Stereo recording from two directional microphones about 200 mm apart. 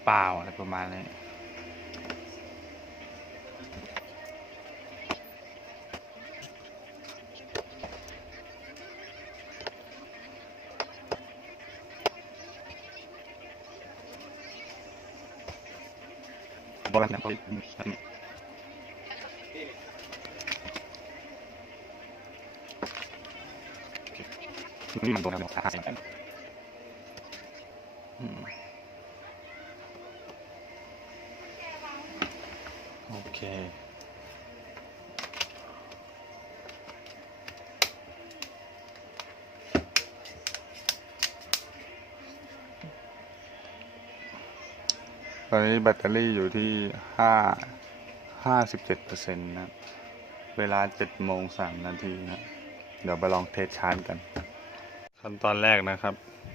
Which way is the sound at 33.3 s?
25° right (ahead or behind).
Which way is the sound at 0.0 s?
5° right (ahead or behind).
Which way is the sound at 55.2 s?
5° left (ahead or behind).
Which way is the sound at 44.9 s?
20° right (ahead or behind).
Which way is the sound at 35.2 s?
5° right (ahead or behind).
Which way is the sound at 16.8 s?
15° right (ahead or behind).